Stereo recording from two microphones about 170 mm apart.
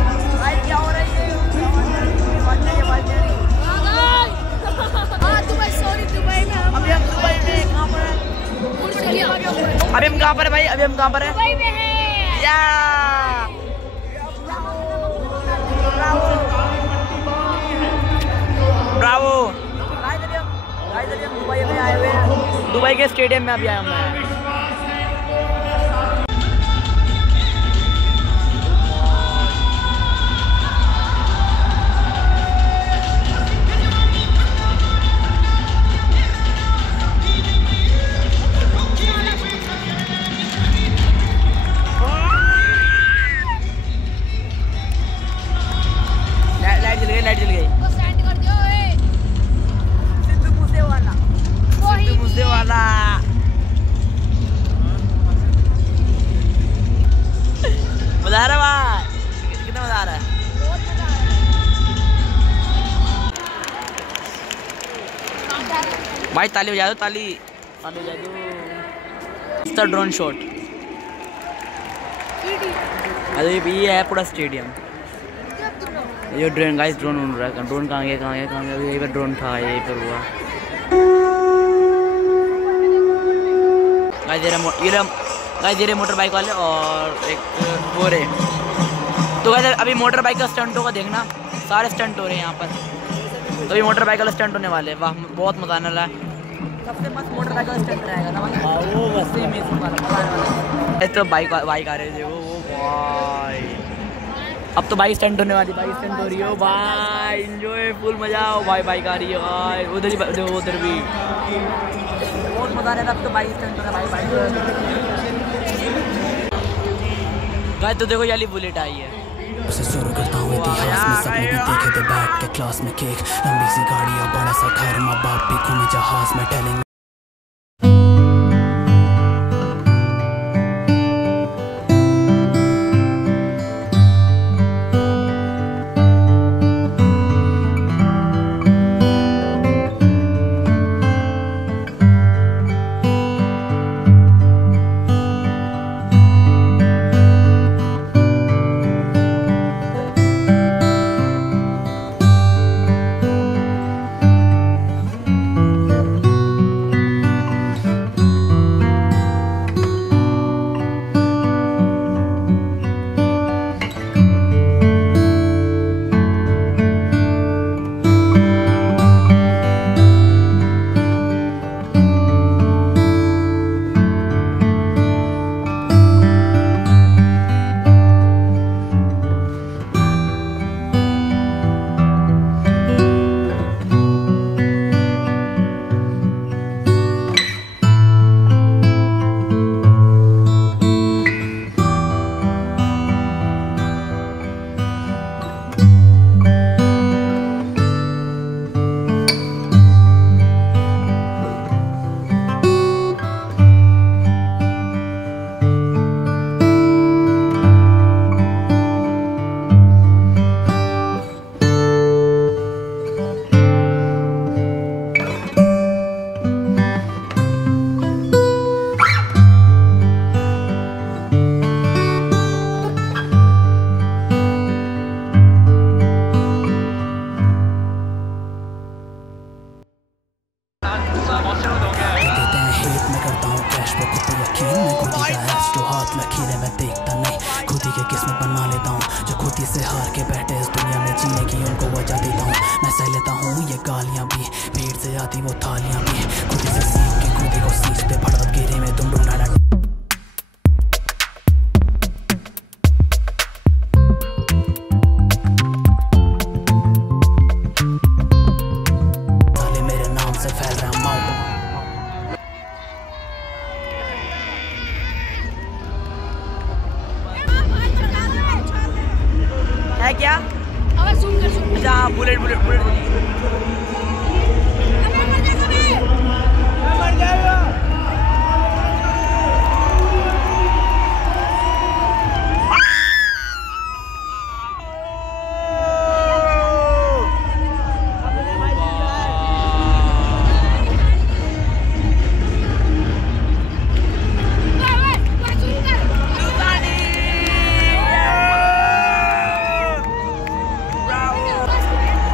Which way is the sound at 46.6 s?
15° right (ahead or behind).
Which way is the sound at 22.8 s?
10° left (ahead or behind).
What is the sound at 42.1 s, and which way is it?
Music, 10° right (ahead or behind).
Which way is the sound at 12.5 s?
5° left (ahead or behind).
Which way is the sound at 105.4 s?
90° right.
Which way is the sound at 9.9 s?
Centre (ahead or behind).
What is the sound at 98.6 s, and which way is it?
Speech, 50° right (ahead or behind).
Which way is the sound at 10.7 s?
20° right (ahead or behind).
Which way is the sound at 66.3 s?
Centre (ahead or behind).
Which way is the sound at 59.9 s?
15° right (ahead or behind).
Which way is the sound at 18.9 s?
Centre (ahead or behind).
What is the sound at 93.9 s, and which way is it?
A man's voice, 15° left (ahead or behind).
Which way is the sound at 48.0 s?
25° left (ahead or behind).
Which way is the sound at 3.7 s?
25° left (ahead or behind).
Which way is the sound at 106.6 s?
40° right (ahead or behind).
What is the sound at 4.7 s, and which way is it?
Music, 20° left (ahead or behind).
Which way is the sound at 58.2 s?
10° right (ahead or behind).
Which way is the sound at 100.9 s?
Centre (ahead or behind).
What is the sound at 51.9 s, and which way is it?
Vehicle, centre (ahead or behind).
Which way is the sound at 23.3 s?
10° left (ahead or behind).